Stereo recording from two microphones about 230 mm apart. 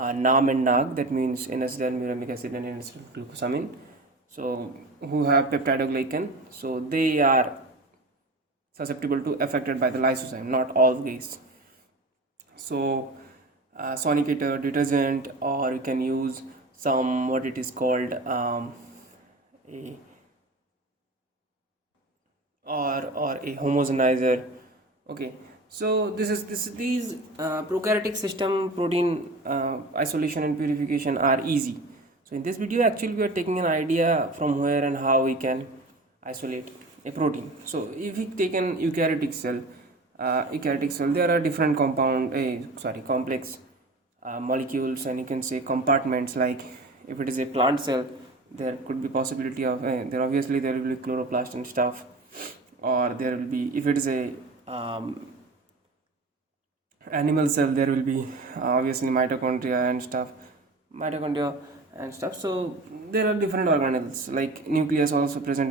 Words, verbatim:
uh, Nam and Nag, that means N S D N, muramic acid and N S L glucosamine, so who have peptidoglycan, so they are susceptible to affected by the lysozyme, not always. So uh, sonicator detergent, or you can use some what it is called um, a or or a homogenizer. Okay, so this is this these uh, prokaryotic system protein uh, isolation and purification are easy. So in this video actually we are taking an idea from where and how we can isolate a protein. So if we take an eukaryotic cell, uh, eukaryotic cell, there are different compound, eh, sorry, complex uh, molecules, and you can say compartments. Like if it is a plant cell, there could be possibility of eh, there obviously there will be chloroplast and stuff, or there will be, if it is a um, animal cell, there will be uh, obviously mitochondria and stuff, mitochondria and stuff. So there are different organelles, like nucleus also present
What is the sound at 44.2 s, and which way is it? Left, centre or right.
Speech, right.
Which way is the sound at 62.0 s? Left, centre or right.
Centre.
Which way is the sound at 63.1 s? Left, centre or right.
Right.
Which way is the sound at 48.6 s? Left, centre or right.
Right.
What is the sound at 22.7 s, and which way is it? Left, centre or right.
Speech, right.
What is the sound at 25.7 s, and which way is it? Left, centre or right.
Speech, right.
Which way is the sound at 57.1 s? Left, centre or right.
Right.